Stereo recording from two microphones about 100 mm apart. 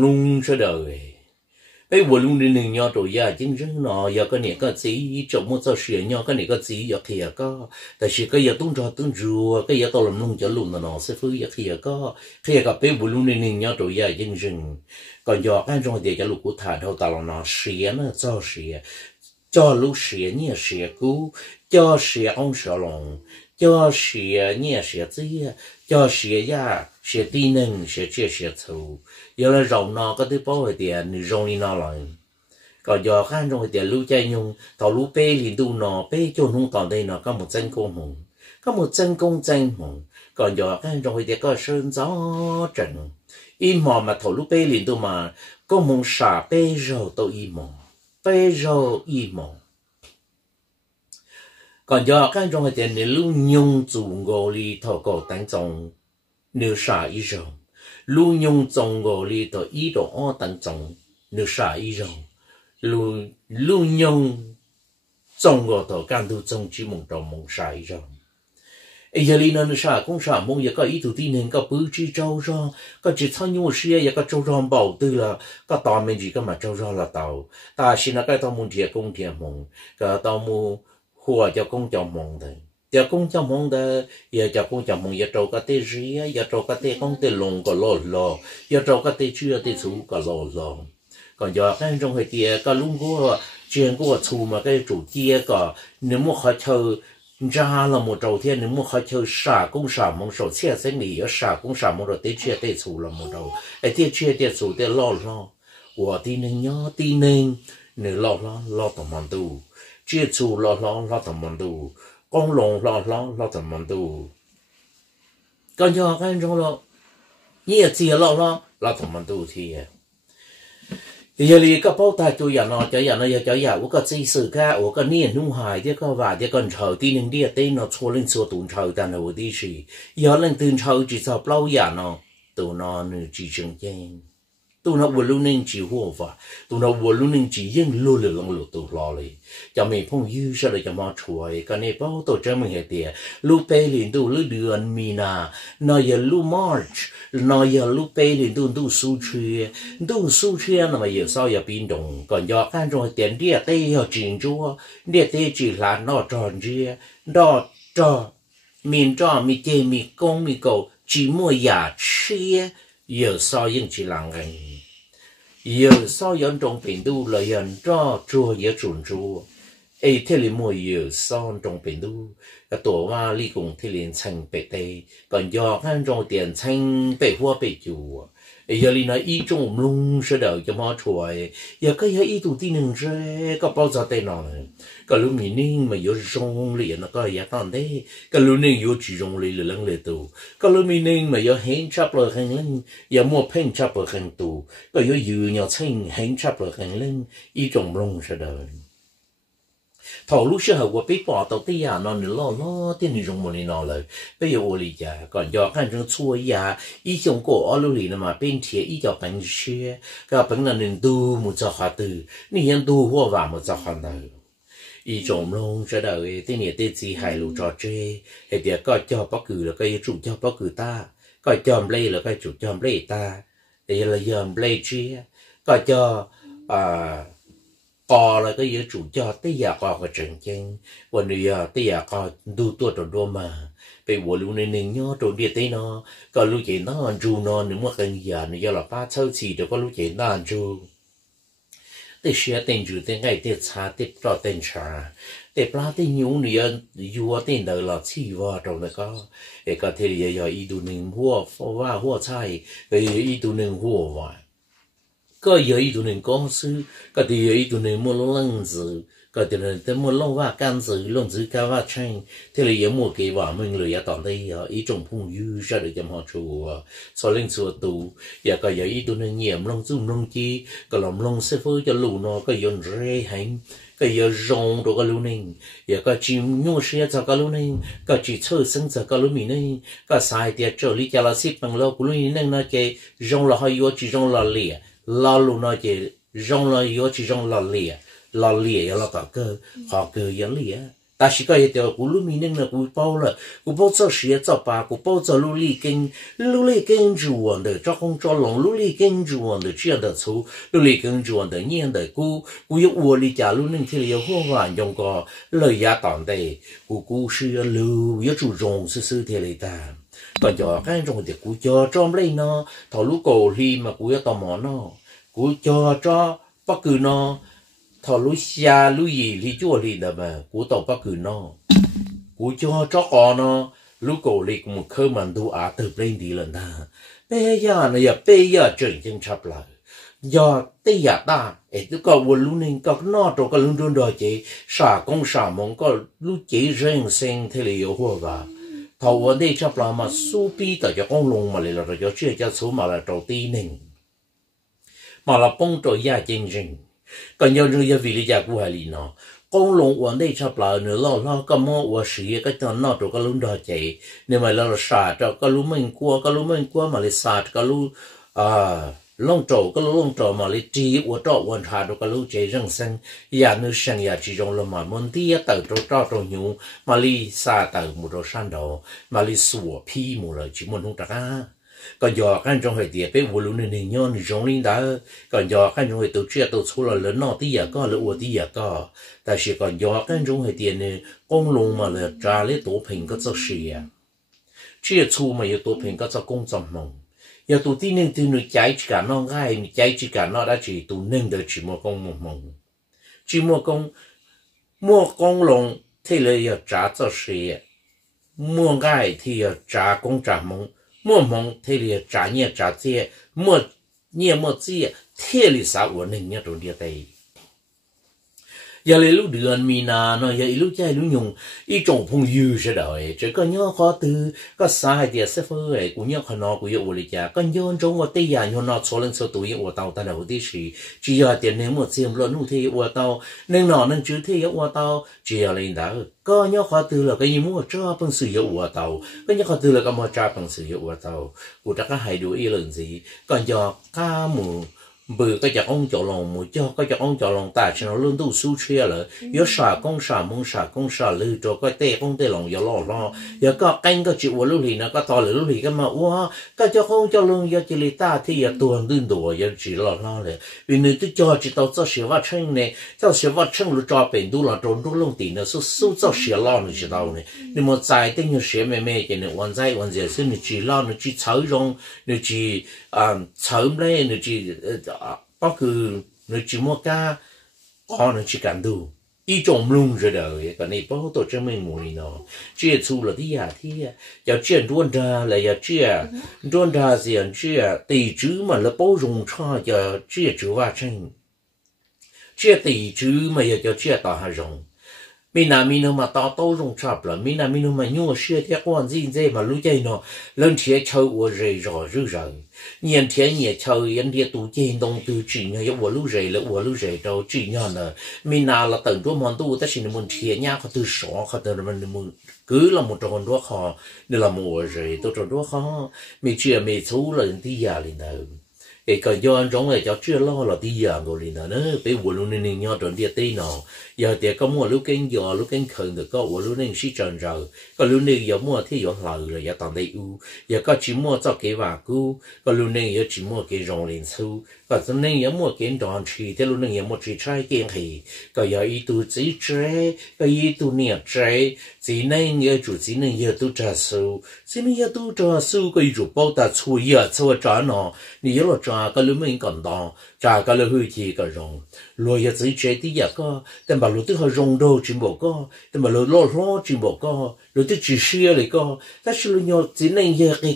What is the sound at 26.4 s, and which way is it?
Speech, 25° left (ahead or behind).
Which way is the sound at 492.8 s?
15° left (ahead or behind).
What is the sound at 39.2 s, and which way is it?
Speech, 10° left (ahead or behind).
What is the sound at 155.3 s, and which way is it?
Speech, 15° left (ahead or behind).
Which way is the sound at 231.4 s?
15° left (ahead or behind).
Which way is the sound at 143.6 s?
20° left (ahead or behind).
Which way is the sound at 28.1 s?
15° left (ahead or behind).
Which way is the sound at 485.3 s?
15° left (ahead or behind).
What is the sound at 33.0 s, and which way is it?
Speech, 15° left (ahead or behind).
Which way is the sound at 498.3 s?
20° left (ahead or behind).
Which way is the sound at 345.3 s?
15° left (ahead or behind).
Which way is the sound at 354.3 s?
15° left (ahead or behind).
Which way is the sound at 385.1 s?
15° left (ahead or behind).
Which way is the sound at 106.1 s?
15° left (ahead or behind).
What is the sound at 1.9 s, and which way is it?
A man's voice, 15° left (ahead or behind).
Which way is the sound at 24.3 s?
20° left (ahead or behind).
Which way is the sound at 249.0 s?
15° left (ahead or behind).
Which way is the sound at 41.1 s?
15° left (ahead or behind).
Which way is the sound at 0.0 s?
15° left (ahead or behind).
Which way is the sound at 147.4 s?
20° left (ahead or behind).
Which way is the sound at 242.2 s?
25° left (ahead or behind).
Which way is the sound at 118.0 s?
15° left (ahead or behind).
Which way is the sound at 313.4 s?
20° left (ahead or behind).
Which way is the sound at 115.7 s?
15° left (ahead or behind).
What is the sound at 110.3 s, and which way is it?
Speech, 15° left (ahead or behind).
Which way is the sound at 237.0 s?
15° left (ahead or behind).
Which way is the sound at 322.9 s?
15° left (ahead or behind).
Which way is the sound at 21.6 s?
20° left (ahead or behind).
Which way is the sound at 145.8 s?
10° left (ahead or behind).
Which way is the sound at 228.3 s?
15° left (ahead or behind).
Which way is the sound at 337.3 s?
10° left (ahead or behind).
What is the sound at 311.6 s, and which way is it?
Speech, 15° left (ahead or behind).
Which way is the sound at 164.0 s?
5° right (ahead or behind).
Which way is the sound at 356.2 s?
5° left (ahead or behind).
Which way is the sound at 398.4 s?
10° left (ahead or behind).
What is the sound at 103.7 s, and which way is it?
Speech, 20° left (ahead or behind).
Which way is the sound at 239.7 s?
15° left (ahead or behind).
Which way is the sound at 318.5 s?
15° left (ahead or behind).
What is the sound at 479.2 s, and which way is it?
Speech, 10° left (ahead or behind).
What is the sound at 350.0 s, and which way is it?
Speech, 15° left (ahead or behind).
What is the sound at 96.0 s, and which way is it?
Speech, 20° left (ahead or behind).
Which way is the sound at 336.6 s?
20° left (ahead or behind).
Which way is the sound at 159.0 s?
5° left (ahead or behind).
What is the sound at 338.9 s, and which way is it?
Speech, 15° left (ahead or behind).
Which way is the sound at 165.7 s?
15° left (ahead or behind).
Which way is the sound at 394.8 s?
15° left (ahead or behind).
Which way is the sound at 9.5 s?
15° left (ahead or behind).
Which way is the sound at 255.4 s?
15° left (ahead or behind).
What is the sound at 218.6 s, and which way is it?
Speech, 20° left (ahead or behind).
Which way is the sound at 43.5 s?
20° left (ahead or behind).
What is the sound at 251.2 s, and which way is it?
Speech, 15° left (ahead or behind).